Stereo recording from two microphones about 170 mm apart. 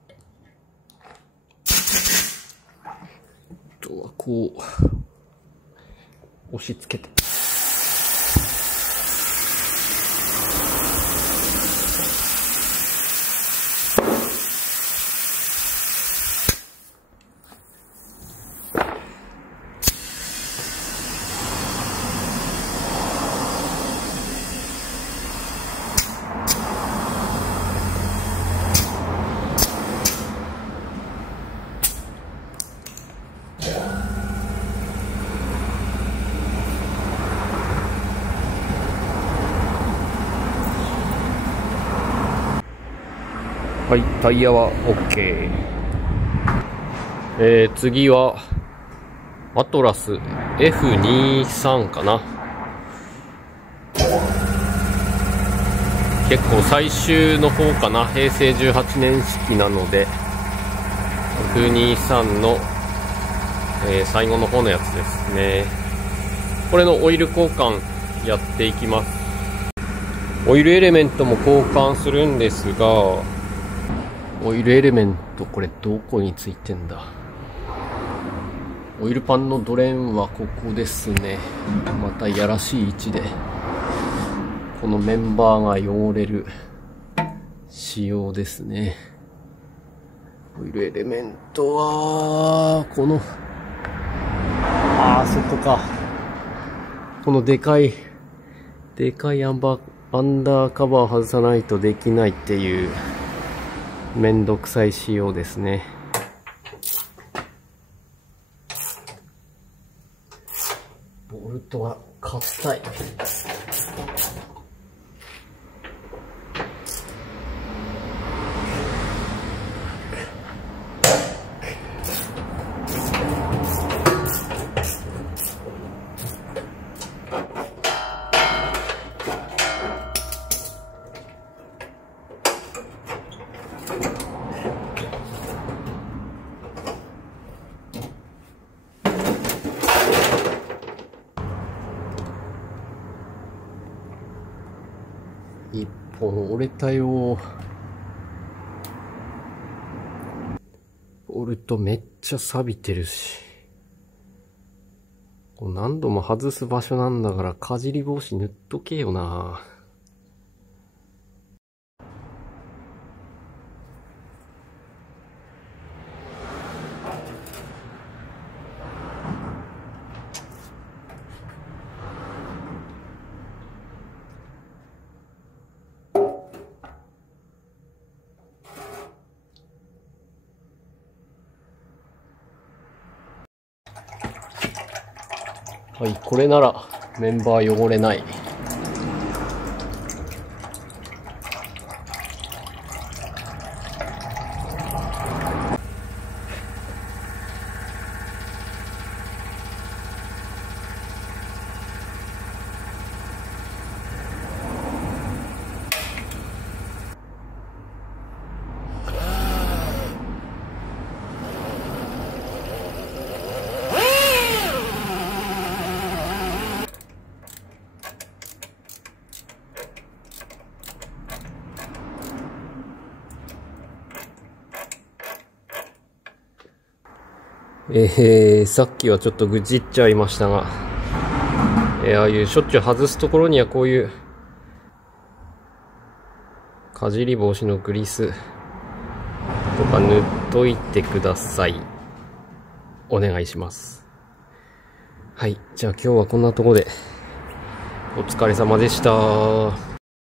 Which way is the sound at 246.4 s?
35° left (ahead or behind).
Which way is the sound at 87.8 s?
Centre (ahead or behind).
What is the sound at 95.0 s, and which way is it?
Speech, 15° left (ahead or behind).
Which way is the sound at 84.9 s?
Centre (ahead or behind).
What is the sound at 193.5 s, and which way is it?
Water tap, 10° left (ahead or behind).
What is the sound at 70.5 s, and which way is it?
Speech, centre (ahead or behind).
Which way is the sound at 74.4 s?
Centre (ahead or behind).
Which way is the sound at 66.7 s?
5° right (ahead or behind).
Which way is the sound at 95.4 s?
Centre (ahead or behind).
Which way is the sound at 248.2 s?
Centre (ahead or behind).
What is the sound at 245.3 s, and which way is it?
Speech, centre (ahead or behind).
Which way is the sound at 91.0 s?
15° left (ahead or behind).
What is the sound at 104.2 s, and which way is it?
Speech, 10° left (ahead or behind).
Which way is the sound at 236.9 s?
Centre (ahead or behind).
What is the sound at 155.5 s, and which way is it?
Speech, 15° left (ahead or behind).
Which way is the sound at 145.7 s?
20° right (ahead or behind).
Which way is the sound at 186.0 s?
10° left (ahead or behind).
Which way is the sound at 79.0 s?
5° left (ahead or behind).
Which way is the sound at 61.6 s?
5° right (ahead or behind).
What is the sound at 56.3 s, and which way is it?
Speech, centre (ahead or behind).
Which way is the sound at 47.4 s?
5° right (ahead or behind).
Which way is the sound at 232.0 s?
Centre (ahead or behind).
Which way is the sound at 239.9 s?
Centre (ahead or behind).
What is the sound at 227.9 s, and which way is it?
Speech, 20° left (ahead or behind).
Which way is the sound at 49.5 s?
5° left (ahead or behind).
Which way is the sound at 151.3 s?
10° left (ahead or behind).